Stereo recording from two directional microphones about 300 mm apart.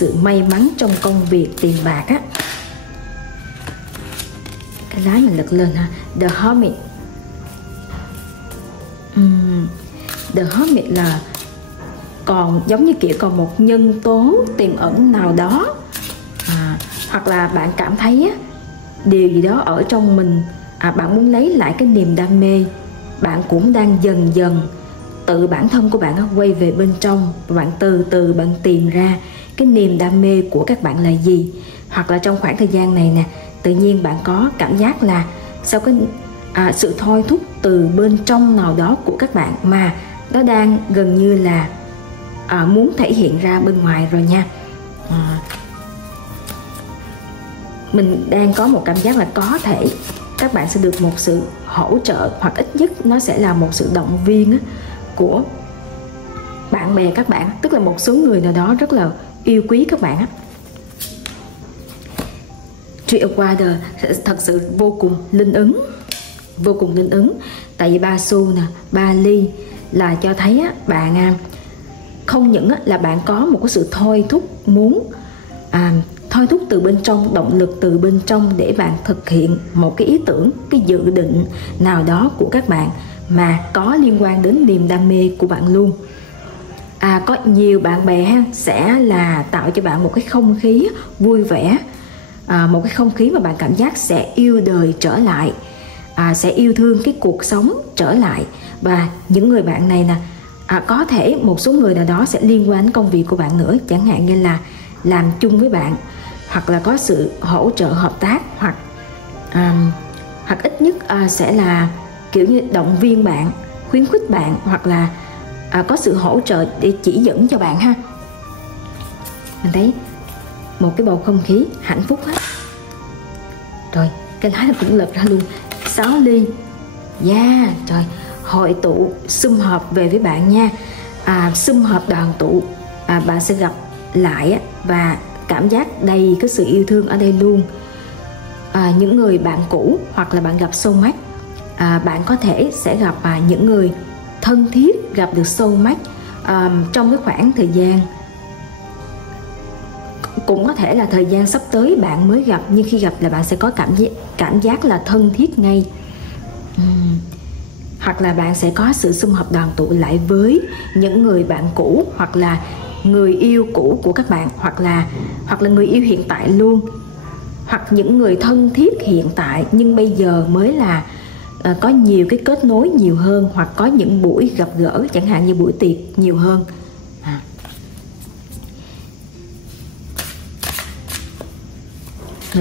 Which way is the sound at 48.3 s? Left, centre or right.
Left.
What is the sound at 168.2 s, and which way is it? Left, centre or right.
A woman's voice, left.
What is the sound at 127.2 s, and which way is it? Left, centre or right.
Speech, left.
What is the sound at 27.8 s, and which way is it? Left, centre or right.
Speech, left.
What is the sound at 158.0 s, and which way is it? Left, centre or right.
A woman's voice, left.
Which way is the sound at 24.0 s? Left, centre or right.
Left.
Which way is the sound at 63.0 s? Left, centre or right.
Left.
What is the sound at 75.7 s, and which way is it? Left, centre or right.
A woman's voice, left.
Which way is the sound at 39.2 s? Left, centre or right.
Left.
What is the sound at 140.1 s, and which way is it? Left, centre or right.
A woman's voice, left.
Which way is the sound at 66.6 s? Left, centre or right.
Left.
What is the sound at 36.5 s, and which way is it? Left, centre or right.
Speech, left.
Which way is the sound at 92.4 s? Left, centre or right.
Left.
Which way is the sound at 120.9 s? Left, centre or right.
Left.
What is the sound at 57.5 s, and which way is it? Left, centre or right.
A woman's voice, left.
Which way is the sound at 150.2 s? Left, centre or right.
Left.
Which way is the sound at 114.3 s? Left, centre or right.
Left.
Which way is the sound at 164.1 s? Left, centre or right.
Left.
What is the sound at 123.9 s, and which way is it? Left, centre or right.
Speech, left.